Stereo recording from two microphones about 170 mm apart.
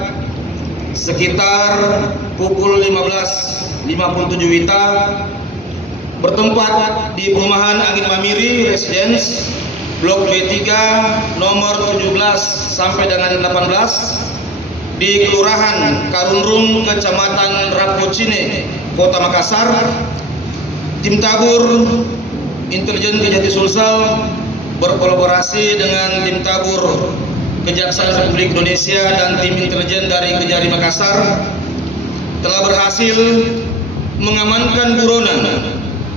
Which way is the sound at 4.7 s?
40° left (ahead or behind).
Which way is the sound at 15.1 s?
40° left (ahead or behind).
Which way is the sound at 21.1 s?
40° left (ahead or behind).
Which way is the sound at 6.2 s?
40° left (ahead or behind).